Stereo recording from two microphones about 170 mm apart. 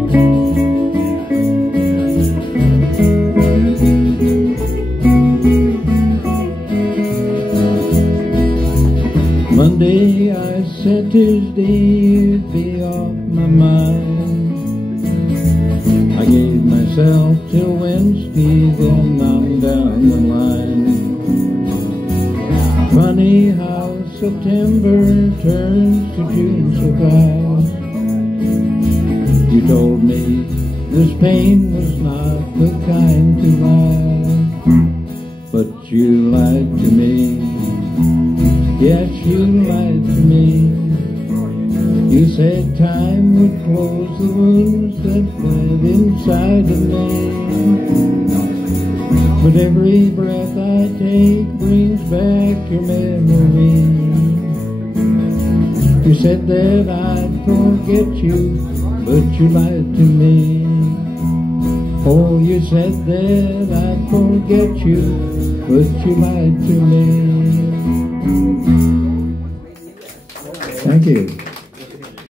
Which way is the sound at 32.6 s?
25° left (ahead or behind).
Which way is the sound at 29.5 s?
30° left (ahead or behind).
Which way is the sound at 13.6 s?
30° left (ahead or behind).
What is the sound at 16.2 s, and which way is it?
Music, 25° left (ahead or behind).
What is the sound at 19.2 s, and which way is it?
Music, 25° left (ahead or behind).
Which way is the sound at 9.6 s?
30° left (ahead or behind).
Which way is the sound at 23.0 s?
30° left (ahead or behind).